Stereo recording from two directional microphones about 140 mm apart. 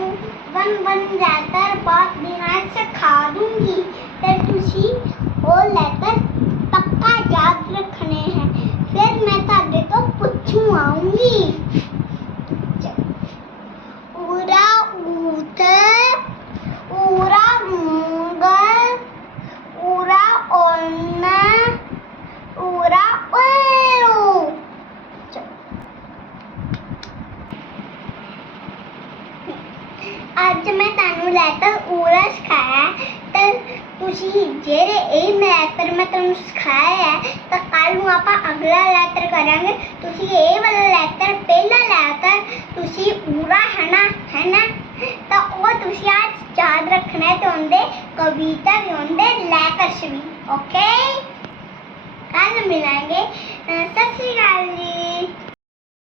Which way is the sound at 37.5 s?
20° left (ahead or behind).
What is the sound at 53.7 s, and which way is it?
Child singing, 15° left (ahead or behind).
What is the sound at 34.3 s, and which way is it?
Child singing, 20° left (ahead or behind).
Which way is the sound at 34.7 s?
20° left (ahead or behind).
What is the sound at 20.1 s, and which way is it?
Child singing, 20° left (ahead or behind).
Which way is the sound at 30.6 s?
5° left (ahead or behind).